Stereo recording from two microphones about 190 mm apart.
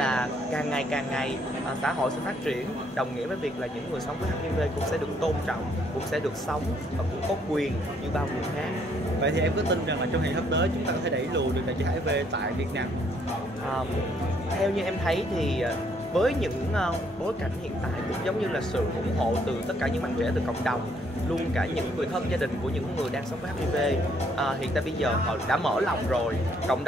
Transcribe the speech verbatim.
Là càng ngày càng ngày à, xã hội sẽ phát triển, đồng nghĩa với việc là những người sống với hát i vê cũng sẽ được tôn trọng, cũng sẽ được sống và cũng có quyền như bao người khác. Vậy thì em có tin rằng là trong thời gian sắp tới chúng ta có thể đẩy lùi được đại dịch hát i vê tại Việt Nam? À, theo như em thấy thì với những uh, bối cảnh hiện tại cũng giống như là sự ủng hộ từ tất cả những bạn trẻ từ cộng đồng, luôn cả những người thân gia đình của những người đang sống với hát i vê, uh, hiện tại bây giờ họ đã mở lòng rồi, cộng đồng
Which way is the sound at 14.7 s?
Centre (ahead or behind).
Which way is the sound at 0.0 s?
5° left (ahead or behind).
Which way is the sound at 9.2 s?
65° right (ahead or behind).